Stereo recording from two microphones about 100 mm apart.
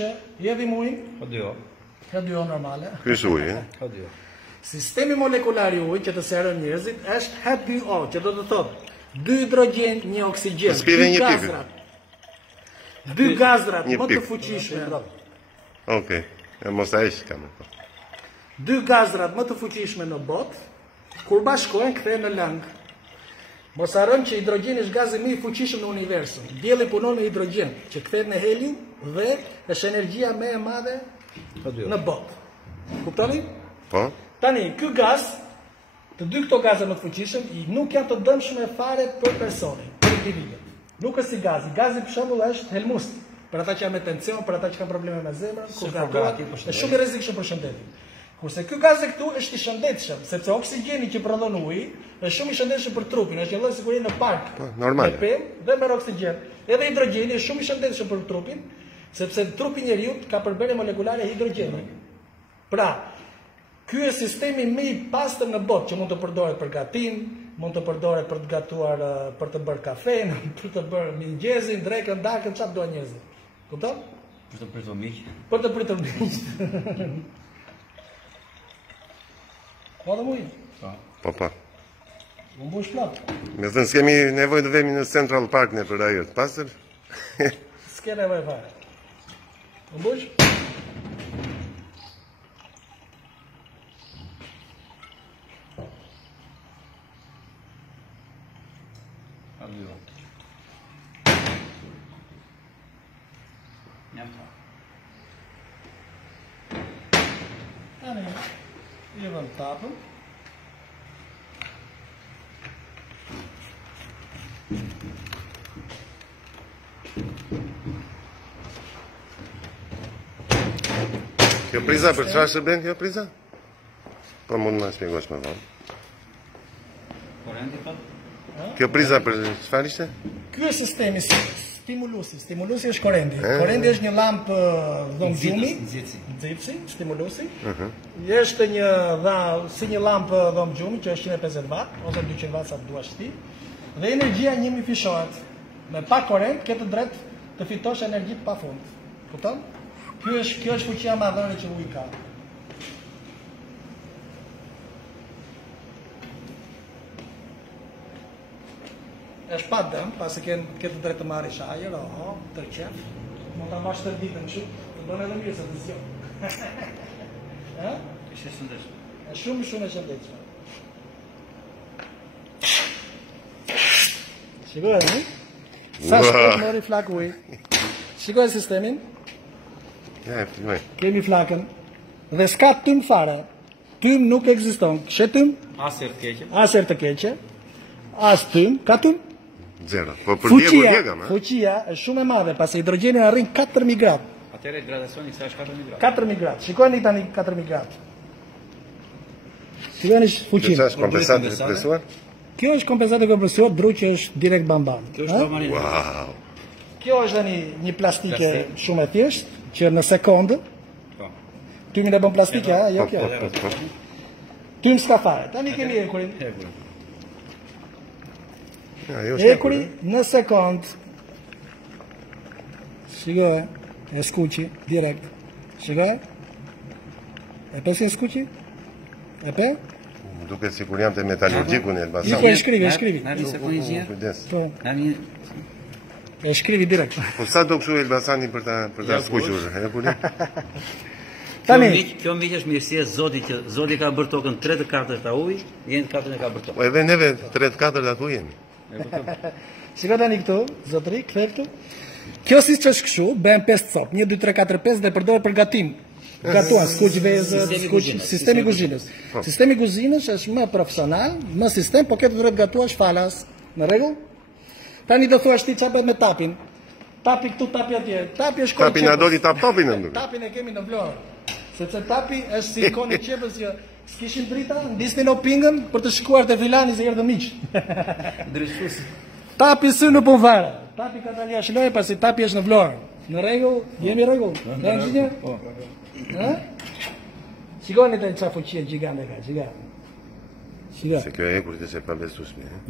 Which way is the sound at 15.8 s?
10° right (ahead or behind).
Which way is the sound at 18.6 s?
30° right (ahead or behind).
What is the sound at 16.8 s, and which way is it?
Speech, 10° right (ahead or behind).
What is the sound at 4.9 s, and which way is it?
A man's voice, 45° right (ahead or behind).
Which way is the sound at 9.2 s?
50° right (ahead or behind).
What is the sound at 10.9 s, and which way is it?
Speech, 5° right (ahead or behind).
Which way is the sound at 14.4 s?
30° right (ahead or behind).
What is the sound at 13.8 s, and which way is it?
Speech, 10° right (ahead or behind).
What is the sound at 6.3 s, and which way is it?
A man's voice, 25° right (ahead or behind).